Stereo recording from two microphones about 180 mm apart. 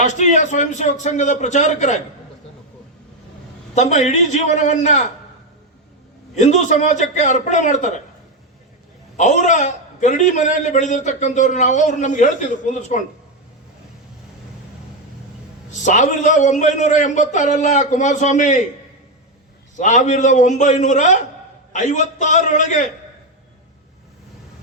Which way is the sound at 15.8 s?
40° left (ahead or behind).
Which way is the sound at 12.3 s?
45° left (ahead or behind).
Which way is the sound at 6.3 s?
40° left (ahead or behind).